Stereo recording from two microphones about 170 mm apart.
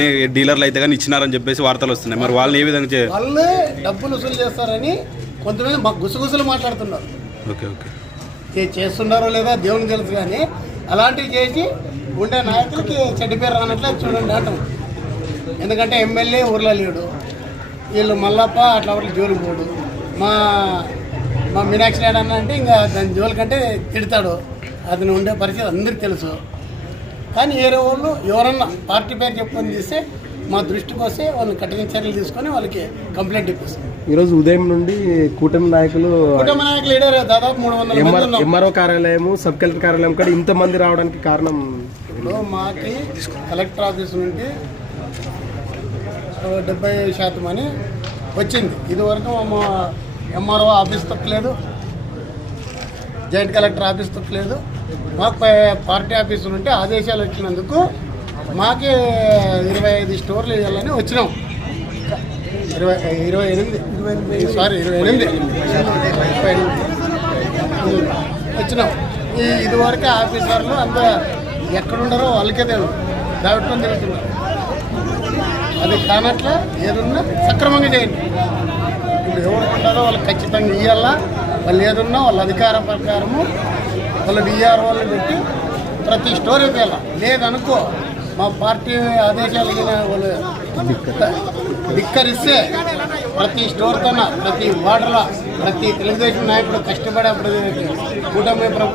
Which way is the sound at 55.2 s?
5° left (ahead or behind).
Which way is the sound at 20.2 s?
Centre (ahead or behind).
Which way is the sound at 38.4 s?
50° left (ahead or behind).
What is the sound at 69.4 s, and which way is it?
Speech, centre (ahead or behind).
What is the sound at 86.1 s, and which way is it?
Speech, 5° right (ahead or behind).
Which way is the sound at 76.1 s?
Centre (ahead or behind).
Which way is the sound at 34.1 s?
55° left (ahead or behind).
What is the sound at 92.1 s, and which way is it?
Speech, 5° right (ahead or behind).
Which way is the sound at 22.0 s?
Centre (ahead or behind).